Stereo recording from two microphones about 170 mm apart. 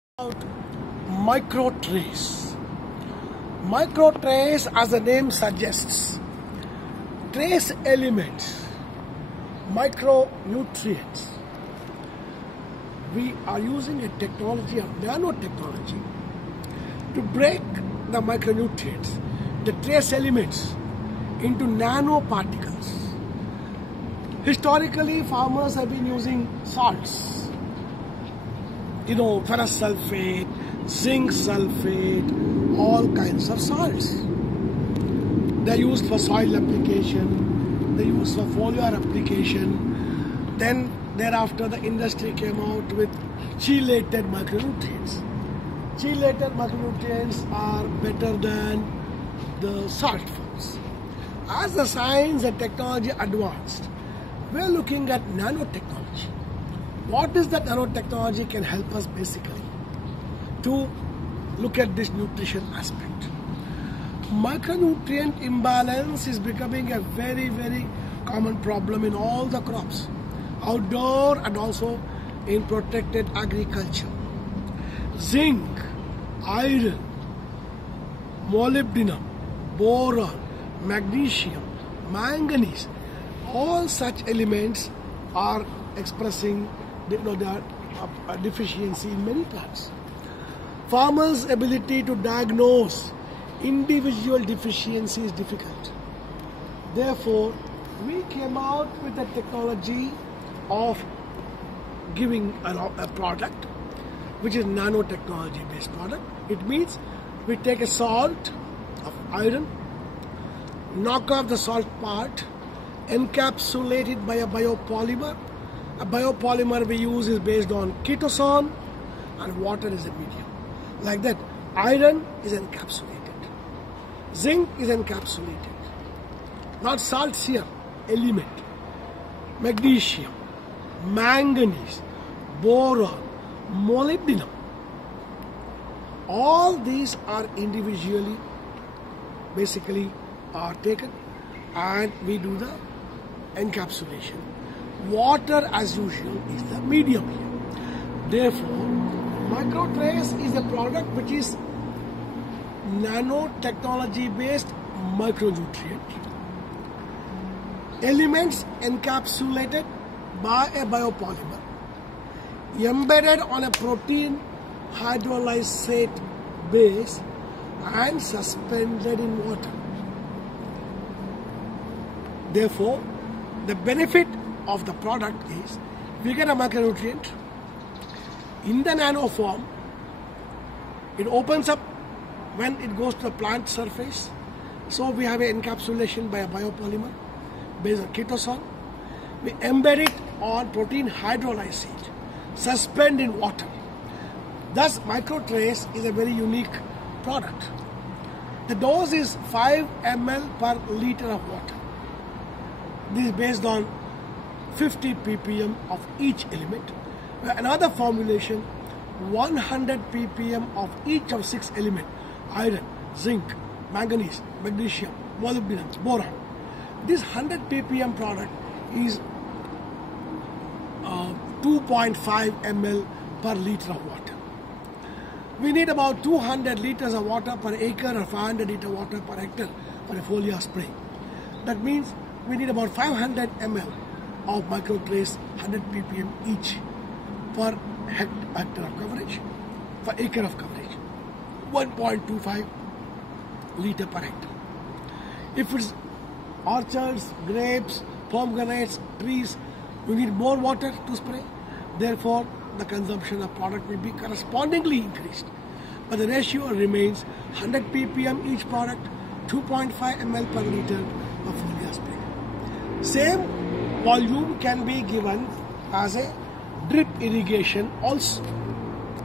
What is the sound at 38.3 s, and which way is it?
Speech, 5° right (ahead or behind).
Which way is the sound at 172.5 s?
10° right (ahead or behind).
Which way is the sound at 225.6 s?
10° right (ahead or behind).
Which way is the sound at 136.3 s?
15° right (ahead or behind).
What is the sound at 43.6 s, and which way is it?
Speech, 15° right (ahead or behind).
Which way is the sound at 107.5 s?
10° right (ahead or behind).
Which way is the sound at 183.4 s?
10° right (ahead or behind).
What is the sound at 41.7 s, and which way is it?
Speech, 65° right (ahead or behind).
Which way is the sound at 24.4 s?
10° right (ahead or behind).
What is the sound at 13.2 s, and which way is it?
Speech, 10° right (ahead or behind).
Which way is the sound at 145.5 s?
15° right (ahead or behind).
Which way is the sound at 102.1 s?
10° right (ahead or behind).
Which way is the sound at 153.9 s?
10° right (ahead or behind).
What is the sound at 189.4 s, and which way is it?
Speech, 10° right (ahead or behind).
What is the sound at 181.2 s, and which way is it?
Speech, 10° right (ahead or behind).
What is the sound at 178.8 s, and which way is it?
Speech, 10° right (ahead or behind).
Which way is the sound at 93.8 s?
15° right (ahead or behind).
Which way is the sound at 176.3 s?
10° right (ahead or behind).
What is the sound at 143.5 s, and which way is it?
Speech, 10° right (ahead or behind).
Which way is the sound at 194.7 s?
15° right (ahead or behind).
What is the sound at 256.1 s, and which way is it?
Speech, 10° right (ahead or behind).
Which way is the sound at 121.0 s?
15° right (ahead or behind).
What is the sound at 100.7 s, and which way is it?
Speech, 15° right (ahead or behind).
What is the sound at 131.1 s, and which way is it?
A man's voice, 10° right (ahead or behind).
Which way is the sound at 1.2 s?
5° right (ahead or behind).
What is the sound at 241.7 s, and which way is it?
Speech, 10° right (ahead or behind).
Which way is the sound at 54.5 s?
15° right (ahead or behind).